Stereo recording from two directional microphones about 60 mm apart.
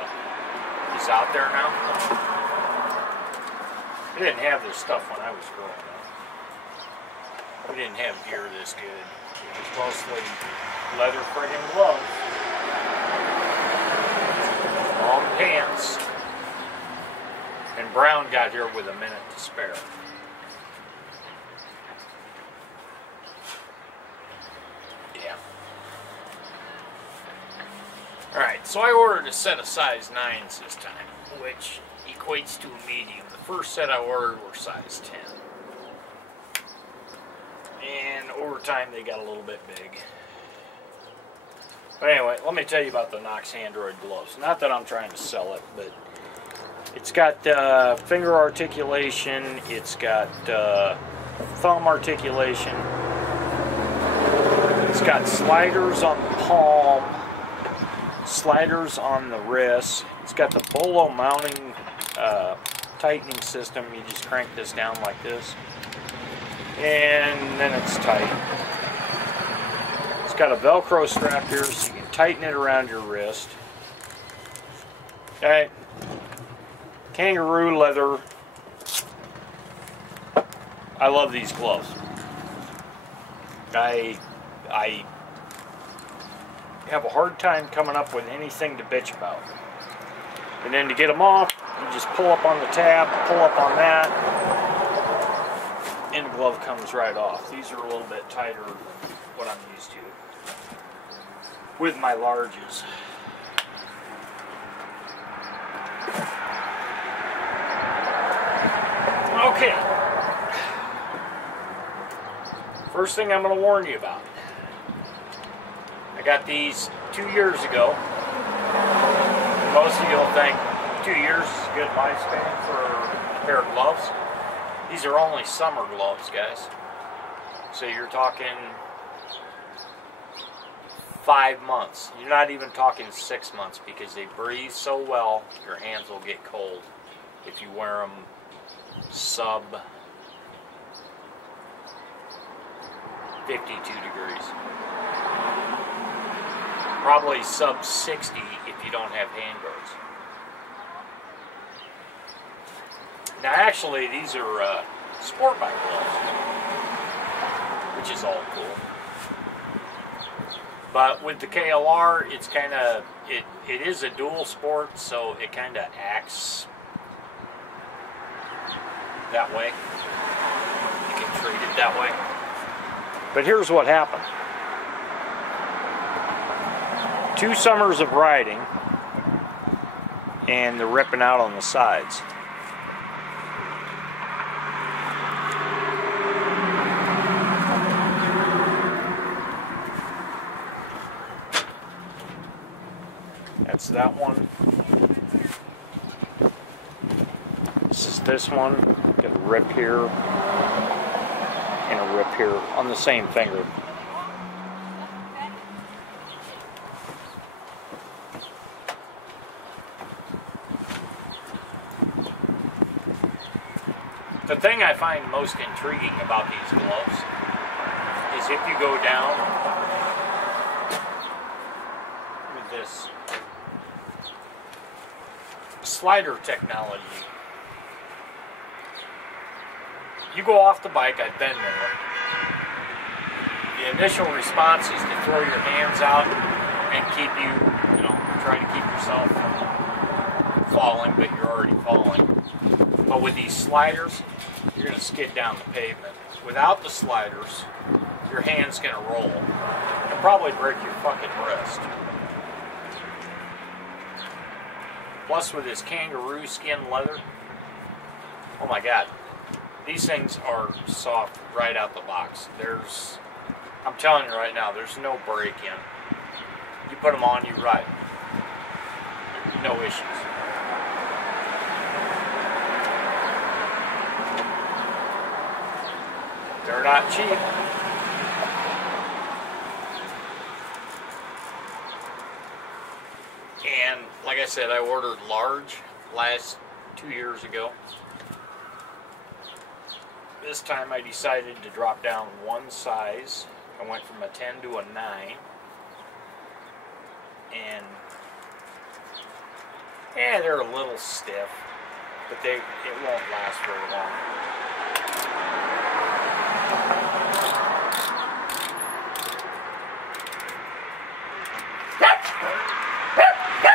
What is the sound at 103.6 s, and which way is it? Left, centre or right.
Bird, centre.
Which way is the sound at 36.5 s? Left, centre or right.
Centre.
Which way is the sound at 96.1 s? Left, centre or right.
Centre.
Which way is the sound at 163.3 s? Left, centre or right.
Centre.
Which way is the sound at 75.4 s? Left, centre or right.
Centre.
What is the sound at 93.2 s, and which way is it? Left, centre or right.
Speech, right.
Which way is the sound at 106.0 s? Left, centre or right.
Right.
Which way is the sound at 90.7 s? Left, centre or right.
Centre.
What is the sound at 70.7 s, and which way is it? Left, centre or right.
Speech, centre.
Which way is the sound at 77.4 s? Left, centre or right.
Centre.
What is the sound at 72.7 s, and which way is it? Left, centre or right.
Speech, centre.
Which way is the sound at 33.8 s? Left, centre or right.
Centre.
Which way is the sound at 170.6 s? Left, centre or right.
Right.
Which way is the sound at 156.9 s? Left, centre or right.
Right.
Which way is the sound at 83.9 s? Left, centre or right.
Centre.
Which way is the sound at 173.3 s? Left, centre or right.
Centre.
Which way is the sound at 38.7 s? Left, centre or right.
Centre.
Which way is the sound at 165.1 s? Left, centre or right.
Centre.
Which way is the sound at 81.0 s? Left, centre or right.
Centre.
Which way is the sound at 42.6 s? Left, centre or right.
Centre.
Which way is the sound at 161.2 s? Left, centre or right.
Centre.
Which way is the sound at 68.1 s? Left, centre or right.
Right.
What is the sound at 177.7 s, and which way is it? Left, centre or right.
Speech, left.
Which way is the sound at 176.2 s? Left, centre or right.
Right.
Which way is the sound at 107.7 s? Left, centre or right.
Right.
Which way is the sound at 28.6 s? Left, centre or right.
Centre.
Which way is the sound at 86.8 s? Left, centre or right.
Centre.